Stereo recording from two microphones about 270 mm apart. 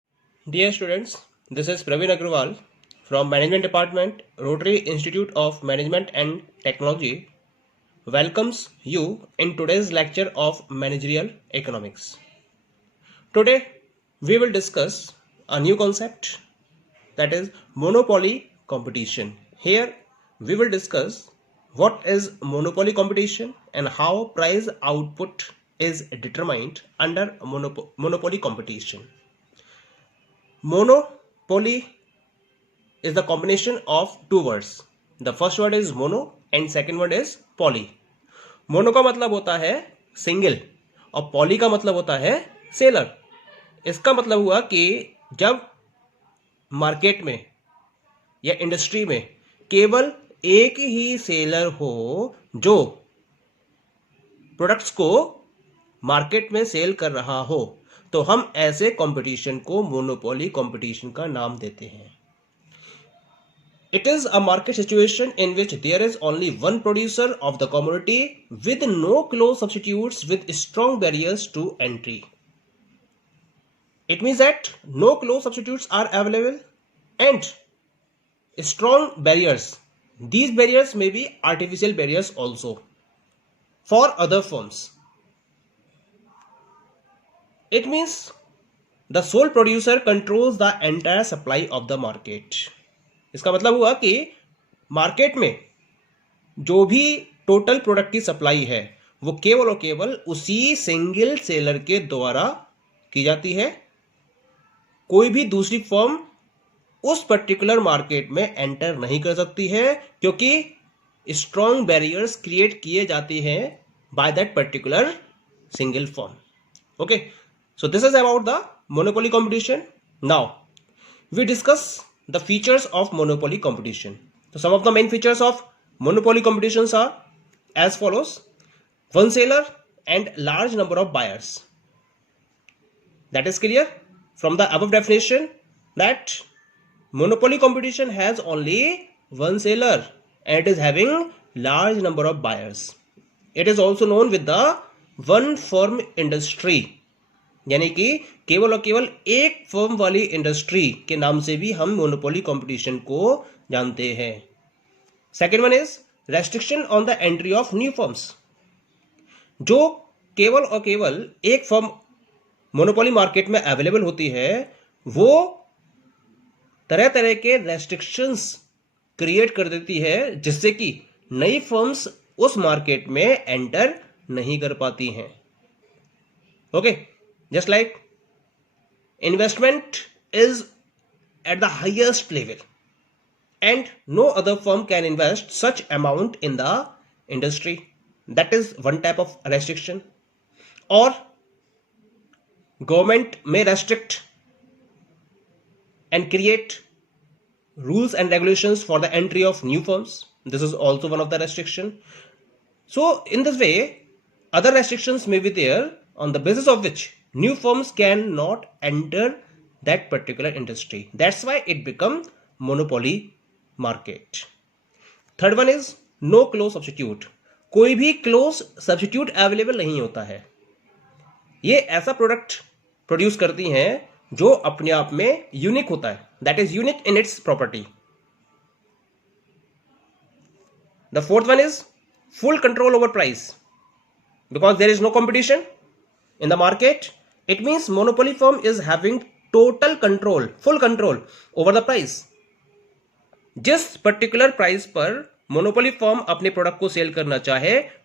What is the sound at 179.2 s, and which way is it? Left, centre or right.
Speech, left.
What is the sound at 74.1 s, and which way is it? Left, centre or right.
Speech, centre.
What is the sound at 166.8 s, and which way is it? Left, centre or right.
Speech, left.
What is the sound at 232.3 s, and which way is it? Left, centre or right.
Speech, centre.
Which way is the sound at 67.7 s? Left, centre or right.
Centre.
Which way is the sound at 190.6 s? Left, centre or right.
Left.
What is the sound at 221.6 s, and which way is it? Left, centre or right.
Speech, left.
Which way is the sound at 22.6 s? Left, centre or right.
Left.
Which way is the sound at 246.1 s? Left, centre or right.
Centre.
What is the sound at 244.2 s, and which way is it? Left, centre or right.
Speech, left.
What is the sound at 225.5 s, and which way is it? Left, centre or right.
Speech, left.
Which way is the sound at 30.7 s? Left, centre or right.
Left.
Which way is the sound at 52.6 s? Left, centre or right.
Left.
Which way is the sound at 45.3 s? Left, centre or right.
Centre.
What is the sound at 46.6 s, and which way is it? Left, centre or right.
A man's voice, centre.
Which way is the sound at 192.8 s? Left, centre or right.
Left.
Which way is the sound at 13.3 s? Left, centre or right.
Centre.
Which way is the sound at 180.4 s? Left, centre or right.
Left.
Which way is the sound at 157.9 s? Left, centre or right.
Left.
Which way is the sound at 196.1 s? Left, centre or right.
Left.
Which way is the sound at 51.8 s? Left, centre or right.
Centre.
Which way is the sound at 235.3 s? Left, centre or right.
Left.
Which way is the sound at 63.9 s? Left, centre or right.
Left.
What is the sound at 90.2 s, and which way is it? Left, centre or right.
Speech, left.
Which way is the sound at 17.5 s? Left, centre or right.
Left.